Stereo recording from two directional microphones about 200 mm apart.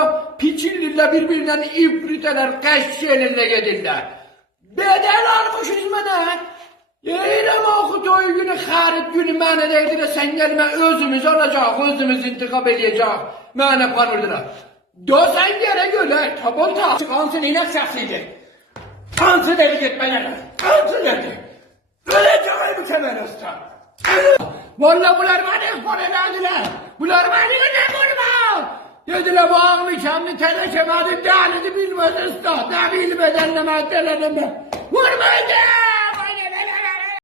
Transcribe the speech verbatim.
Piçilliler birbirinden ibriteler, keşşeninle yedirler. Bedel almışız bana. Yeğenim okuduğu günü, xarit günü mənə deydiler, sen gelme özümüz alacaq, özümüz intikam edəcək, mənə panırdılar. Dösen yere göre, tabul ta. Kansın inek şahsiydi. Kansın eli gitmeler. Kansın eli. Öleceğim bu kemer usta. Valla bunlar bana ihbar ederdiler. Bunlar bana ne vurma. Dediler bu ağlı kendi teleşemadım değerli bilmez usta. Ne bilmeden ne maddelerinde. Vurmayacağım.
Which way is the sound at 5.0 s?
20° left (ahead or behind).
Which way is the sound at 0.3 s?
20° left (ahead or behind).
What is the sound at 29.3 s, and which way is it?
Speech, 10° right (ahead or behind).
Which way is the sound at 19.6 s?
10° left (ahead or behind).